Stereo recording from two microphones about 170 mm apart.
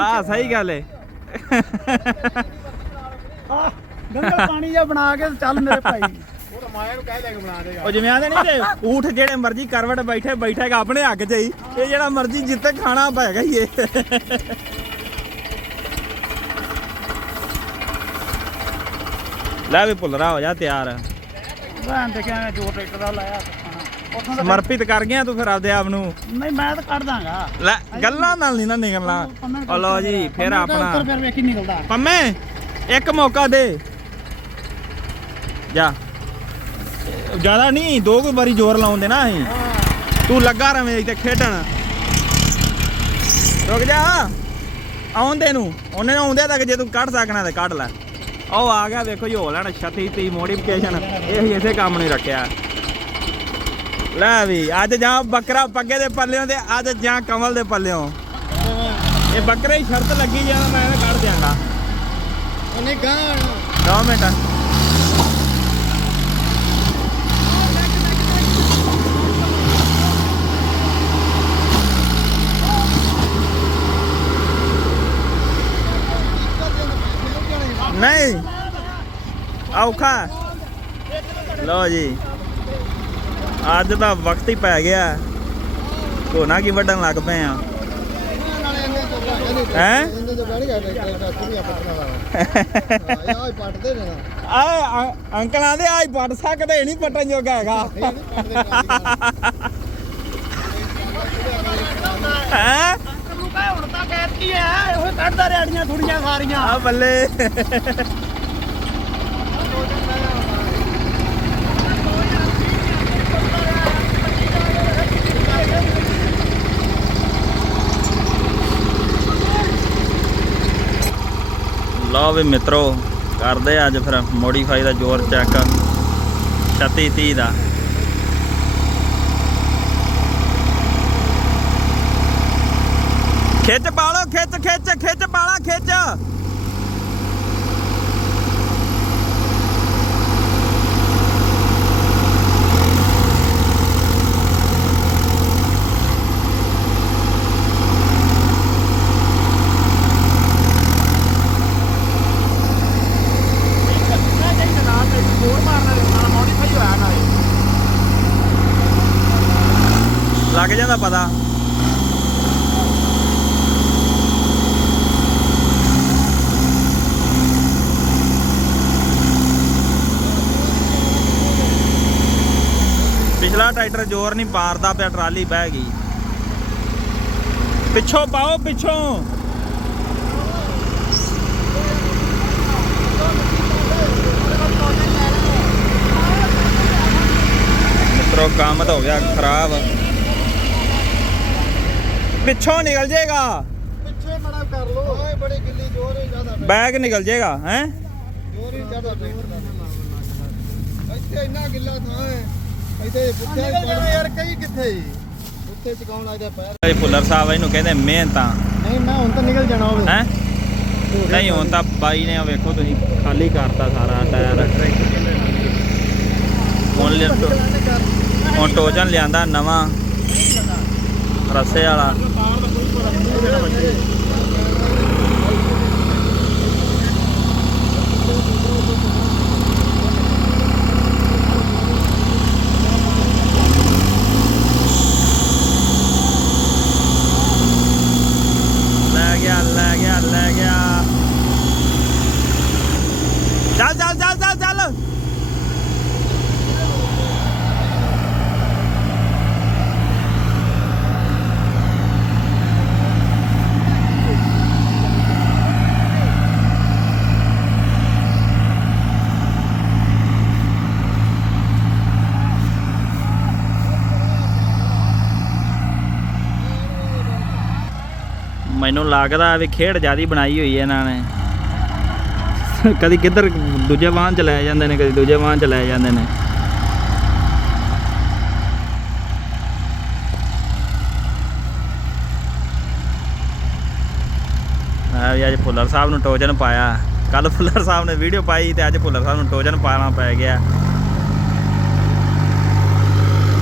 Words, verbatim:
ਆ ਸਹੀ ਗੱਲ ਏ ਆ ਗੰਗਾ ਪਾਣੀ ਜਾਂ ਬਣਾ ਕੇ ਚੱਲ ਮੇਰੇ ਭਾਈ ਉਹ ਮਾਇਆ ਨੂੰ ਕਹਿ ਦੇ ਕੇ ਬਣਾ ਦੇਗਾ ਉਹ ਜਿਵੇਂ ਆਂਦੇ ਨਹੀਂ ਤੇ ਊਠ ਜਿਹੜੇ ਮਰਜ਼ੀ ਕਰਵਟ ਬੈਠੇ ਬੈਠੇਗਾ ਆਪਣੇ ਹੱਕ 'ਚ ਹੀ ਇਹ ਜਿਹੜਾ ਮਰਜ਼ੀ ਜਿੱਤੇ ਖਾਣਾ ਪੈਗਾ ਹੀ ਇਹ ਲੈ ਵੀ ਭੁੱਲਰਾ ਹੋ ਜਾ ਤਿਆਰ ਮੈਂ ਦੇਖਿਆ ਜੋ ਟਰੈਕਟਰ ਦਾ ਲਾਇਆ ਸਮਰਪਿਤ ਕਰ ਗਿਆ ਤੂੰ ਫਿਰ ਆਪਦੇ ਆਪ ਨੂੰ ਨਹੀਂ ਮੈਂ ਤਾਂ ਕੱਢ ਦਾਂਗਾ ਲੈ ਗੱਲਾਂ ਨਾਲ ਨਹੀਂ ਨਾ ਨਿਕਲਣਾ ਲਓ ਜੀ ਫਿਰ ਆਪਣਾ ਫਿਰ ਵੇਖੀ ਨਿਕਲਦਾ ਪੰਮੇ ਇੱਕ ਮੌਕਾ ਦੇ ਜਾ ਜ਼ਿਆਦਾ ਨਹੀਂ ਦੋ ਕੁ ਵਾਰੀ ਜ਼ੋਰ ਲਾਉਂਦੇ ਨਾ ਅਸੀਂ ਤੂੰ ਲੱਗਾ ਰਵੇਂ ਇੱਥੇ ਖੇਡਣ ਰੁਕ ਜਾ ਆਉਂਦੇ ਨੂੰ ਉਹਨੇ ਆਉਂਦੇ ਤੱਕ ਜੇ ਤੂੰ ਕੱਢ ਸਕਣਾ ਤੇ ਕੱਢ ਲੈ ਉਹ ਆ ਗਿਆ ਵੇਖੋ ਜੀ ਹੋ ਲੈਣ ਛੱਤੀ ਤੀ ਮੋਡੀਫਿਕੇਸ਼ਨ ਇਹ ਇਸੇ ਕੰਮ ਨੂੰ ਰੱਖਿਆ ਲੈ ਵੀ ਅੱਜ ਜਾਂ ਬੱਕਰਾ ਪੱਗੇ ਦੇ ਪੱਲਿਓਂ ਤੇ ਅੱਜ ਜਾਂ ਕਮਲ ਦੇ ਪੱਲਿਓਂ ਇਹ ਬੱਕਰੇ ਹੀ ਸ਼ਰਤ ਲੱਗੀ ਜਾਣਾ ਮੈਂ ਕੱਢ ਦਿਆਂਗਾ ਉਹਨੇ ਗਾਂ ਦੋ ਮਿੰਟ ਨਹੀਂ ਔਖਾ ਲਓ ਜੀ ਅੱਜ ਦਾ ਵਕਤ ਹੀ ਪੈ ਗਿਆ ਕੋਨਾ ਕੀ ਵੱਢਣ ਲੱਗ ਪਏ ਆ ਹੈ ਆ ਅੰਕਲਾਂ ਦੇ ਆਈ ਪੱਟ ਸਕਦੇ ਨਹੀਂ ਪੱਟਣ ਜੋਗਾ ਹੈਗਾ ਹੈ ਹੁਣ ਤਾਂ ਕਹਿਤੀ ਹੈ ਉਹ ਕੱਢਦਾ ਰੇੜੀਆਂ ਥੋੜੀਆਂ ਸਾਰੀਆਂ ਆ ਬੱਲੇ ਲਓ ਵੀ ਮਿੱਤਰੋ ਕਰਦੇ ਅੱਜ ਫਿਰ ਮੋਡੀਫਾਈ ਦਾ ਜ਼ੋਰ ਚੈੱਕ ਛੱਤੀ ਤੀਹ ਦਾ ਖਿੱਚ ਪਾ ਲਓ ਖਿੱਚ ਖਿੱਚ ਖਿੱਚ ਪਾਲਾ ਖਿੱਚ ਲੱਗ ਜਾਂਦਾ ਪਤਾ ਪਿਛਲਾ ਟਰੈਕਟਰ ਜ਼ੋਰ ਨਹੀਂ ਮਾਰਦਾ ਪਿਆ ਟਰਾਲੀ ਬਹਿ ਗਈ ਪਿੱਛੋਂ ਪਾਓ ਪਿੱਛੋਂ ਮਿੱਤਰੋ ਕੰਮ ਤਾਂ ਹੋ ਗਿਆ ਖਰਾਬ ਪਿੱਛੋਂ ਨਿਕਲ ਜਾਏਗਾ ਪਿੱਛੇ ਮੜਾ ਕਰ ਲੋ ਓਏ ਬੜੀ ਗਿੱਲੀ ਜ਼ੋਰ ਹੀ ਜ਼ਿਆਦਾ ਬੈਗ ਨਿਕਲ ਜਾਏਗਾ ਹੈ ਜ਼ੋਰ ਹੀ ਜ਼ਿਆਦਾ ਇੱਥੇ ਇੰਨਾ ਗਿੱਲਾ ਥਾਂ ਹੈ ਇੱਥੇ ਪੁੱਛਿਆ ਯਾਰ ਕਈ ਕਿੱਥੇ ਉੱਥੇ ਚਕਾਉਣ ਲੱਗਦਾ ਪੈਰ ਇਹ ਭੁੱਲਰ ਸਾਹਿਬ ਇਹਨੂੰ ਕਹਿੰਦੇ ਮਿਹਨਤਾਂ ਨਹੀਂ ਮੈਂ ਹੁਣ ਤਾਂ ਨਿਕਲ ਜਾਣਾ ਹੋਵੇ ਹੈ ਨਹੀਂ ਹੁਣ ਤਾਂ ਬਾਈ ਨੇ ਵੇਖੋ ਤੁਸੀਂ ਖਾਲੀ ਕਰਤਾ ਸਾਰਾ ਟਾਇਰ ਹੁਣ ਹੁਣ ਟੋਜਨ ਲਿਆਂਦਾ ਨਵਾਂ ਰਸੇ ਵਾਲਾ ਲੈ ਗਿਆ ਲੈ ਗਿਆ ਲੈ ਗਿਆ ਚੱਲ ਚੱਲ ਚੱਲ ਚੱਲ ਚੱਲ ਮੈਨੂੰ ਲੱਗਦਾ ਵੀ ਖੇਡ ਜ਼ਿਆਦਾ ਬਣਾਈ ਹੋਈ ਹੈ ਇਹਨਾਂ ਨੇ ਕਦੀ ਕਿੱਧਰ ਦੂਜੇ ਵਾਹਨ ਚ ਲੈ ਜਾਂਦੇ ਨੇ ਕਦੀ ਦੂਜੇ ਵਾਹਨ ਚ ਲੈ ਜਾਂਦੇ ਨੇ ਆ ਵੀ ਅੱਜ ਭੁੱਲਰ ਸਾਹਿਬ ਨੂੰ ਟੋਜਨ ਪਾਇਆ ਕੱਲ ਭੁੱਲਰ ਸਾਹਿਬ ਨੇ ਵੀਡੀਓ ਪਾਈ ਤੇ ਅੱਜ ਭੁੱਲਰ ਸਾਹਿਬ ਨੂੰ ਟੋਜਨ ਪਾਣਾ ਪੈ ਗਿਆ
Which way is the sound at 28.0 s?
15° left (ahead or behind).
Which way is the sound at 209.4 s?
15° left (ahead or behind).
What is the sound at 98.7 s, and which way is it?
Speech, centre (ahead or behind).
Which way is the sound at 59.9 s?
20° left (ahead or behind).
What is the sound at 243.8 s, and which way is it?
Vehicle, 20° left (ahead or behind).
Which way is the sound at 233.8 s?
45° left (ahead or behind).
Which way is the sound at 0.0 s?
Centre (ahead or behind).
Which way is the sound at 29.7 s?
15° left (ahead or behind).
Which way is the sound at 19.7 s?
Centre (ahead or behind).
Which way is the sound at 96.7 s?
20° right (ahead or behind).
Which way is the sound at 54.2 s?
5° right (ahead or behind).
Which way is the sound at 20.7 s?
5° right (ahead or behind).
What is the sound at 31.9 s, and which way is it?
Speech, 5° right (ahead or behind).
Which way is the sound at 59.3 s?
30° left (ahead or behind).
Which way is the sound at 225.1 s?
5° left (ahead or behind).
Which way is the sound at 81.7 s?
20° left (ahead or behind).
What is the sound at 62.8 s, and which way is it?
Speech, 90° left.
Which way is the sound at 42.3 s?
55° left (ahead or behind).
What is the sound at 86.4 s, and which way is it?
Speech, 15° left (ahead or behind).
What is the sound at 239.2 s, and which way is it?
Vehicle, 20° left (ahead or behind).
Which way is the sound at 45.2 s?
25° left (ahead or behind).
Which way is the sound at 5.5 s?
10° right (ahead or behind).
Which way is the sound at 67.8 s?
25° left (ahead or behind).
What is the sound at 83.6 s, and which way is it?
Speech, 10° left (ahead or behind).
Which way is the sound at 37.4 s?
40° right (ahead or behind).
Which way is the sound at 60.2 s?
40° left (ahead or behind).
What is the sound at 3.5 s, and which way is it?
Vehicle, 55° right (ahead or behind).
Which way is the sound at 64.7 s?
25° left (ahead or behind).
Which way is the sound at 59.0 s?
10° left (ahead or behind).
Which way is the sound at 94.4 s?
20° right (ahead or behind).